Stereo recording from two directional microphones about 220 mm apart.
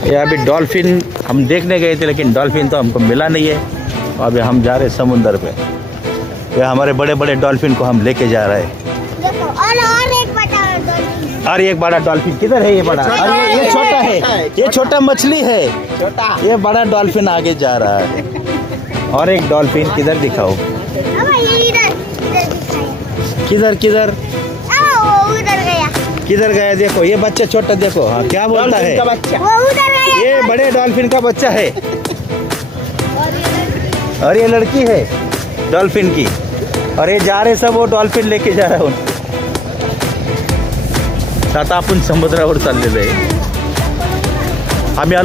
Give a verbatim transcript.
ये अभी डॉल्फिन हम देखने गए थे, लेकिन डॉल्फिन तो हमको मिला नहीं है। अभी हम जा रहे हैं समुंदर पे। ये हमारे बड़े बड़े डॉल्फिन को हम लेके जा रहे हैं। देखो, और, और एक बड़ा डॉल्फिन। और एक बड़ा डॉल्फिन किधर है? ये बड़ा, और ये, ये छोटा है, ये छोटा मछली है, छोटा। ये बड़ा डॉल्फिन आगे जा रहा है। और एक डॉल्फिन किधर दिखाओ? किधर किधर उधर गया, किधर गया? देखो ये बच्चा छोटा, देखो। हाँ, क्या बोलता है? वो उधर गया। ये बड़े डॉल्फिन का बच्चा है और ये लड़की है डॉल्फिन की। और ये जा रहे सब, वो डॉल्फिन लेके जा रहा है। आता आपण समुद्रावर चाललेलो आहे आम्ही।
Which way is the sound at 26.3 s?
35° left (ahead or behind).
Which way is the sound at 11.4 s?
5° left (ahead or behind).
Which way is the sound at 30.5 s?
35° left (ahead or behind).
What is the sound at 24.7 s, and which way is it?
Music, 5° right (ahead or behind).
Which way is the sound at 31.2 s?
5° left (ahead or behind).